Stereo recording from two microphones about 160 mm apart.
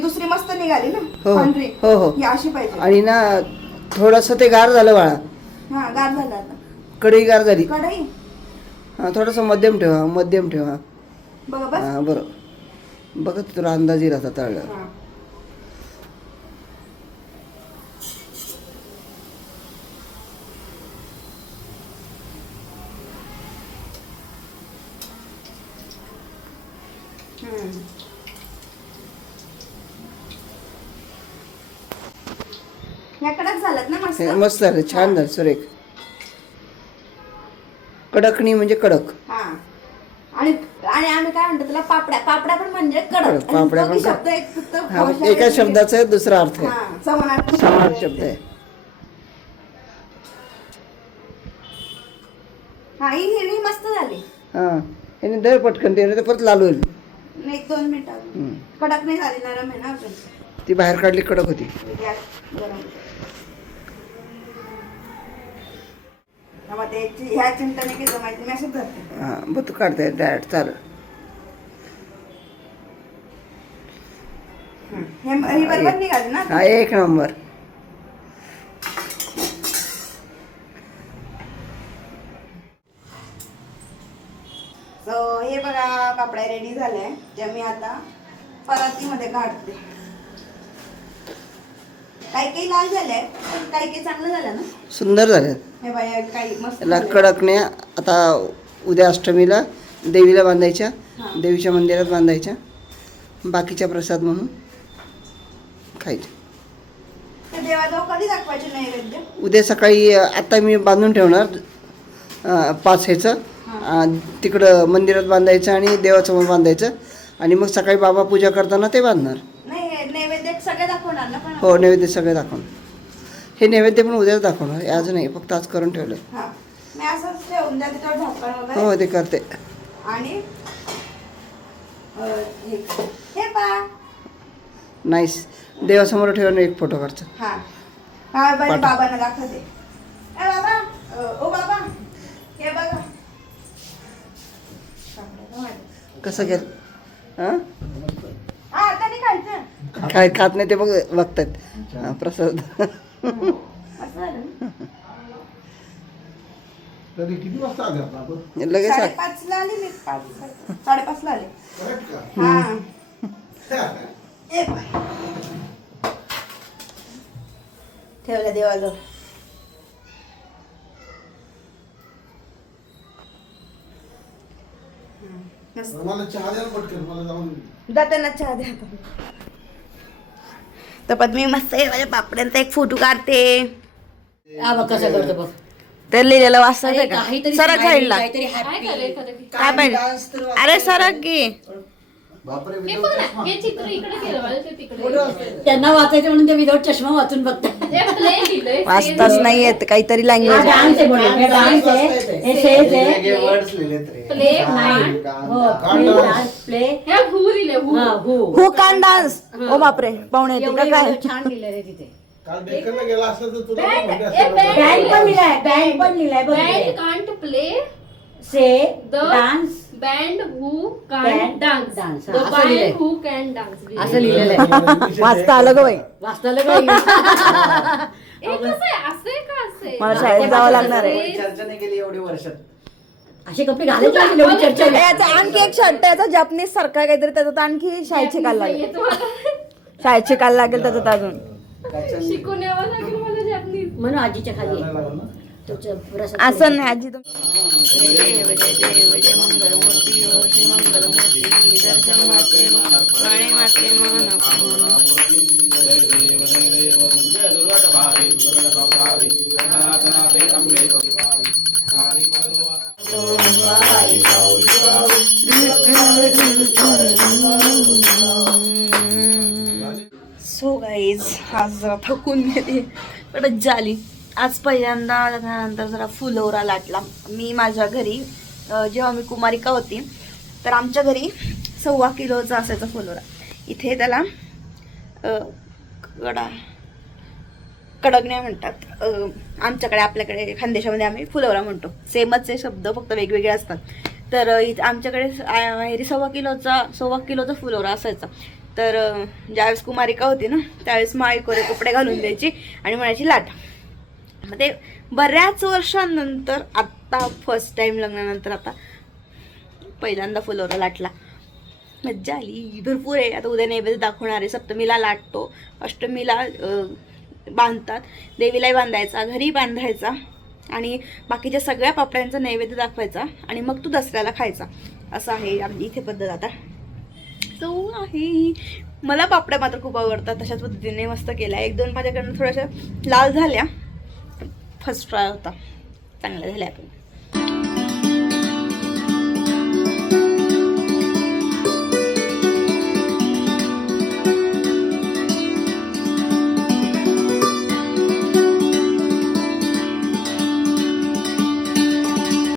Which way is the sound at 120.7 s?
5° left (ahead or behind).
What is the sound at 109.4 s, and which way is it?
Speech, 5° left (ahead or behind).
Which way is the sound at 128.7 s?
Centre (ahead or behind).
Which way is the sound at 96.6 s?
5° left (ahead or behind).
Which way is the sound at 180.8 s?
Centre (ahead or behind).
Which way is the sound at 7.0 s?
5° right (ahead or behind).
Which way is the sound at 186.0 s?
10° right (ahead or behind).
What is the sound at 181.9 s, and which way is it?
A woman's voice, 15° left (ahead or behind).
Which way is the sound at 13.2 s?
5° right (ahead or behind).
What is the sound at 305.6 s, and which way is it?
A woman's voice, 5° right (ahead or behind).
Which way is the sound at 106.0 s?
5° left (ahead or behind).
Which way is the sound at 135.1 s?
5° left (ahead or behind).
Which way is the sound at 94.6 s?
5° left (ahead or behind).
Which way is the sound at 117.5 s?
5° left (ahead or behind).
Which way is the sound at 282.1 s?
5° right (ahead or behind).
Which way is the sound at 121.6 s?
5° left (ahead or behind).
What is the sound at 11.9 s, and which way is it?
Speech, 5° right (ahead or behind).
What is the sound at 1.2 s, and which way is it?
Speech, 5° right (ahead or behind).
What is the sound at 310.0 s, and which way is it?
A woman's voice, 5° right (ahead or behind).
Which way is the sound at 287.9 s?
5° right (ahead or behind).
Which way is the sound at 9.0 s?
5° right (ahead or behind).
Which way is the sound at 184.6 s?
40° right (ahead or behind).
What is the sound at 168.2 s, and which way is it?
A woman's voice, 25° left (ahead or behind).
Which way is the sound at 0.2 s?
Centre (ahead or behind).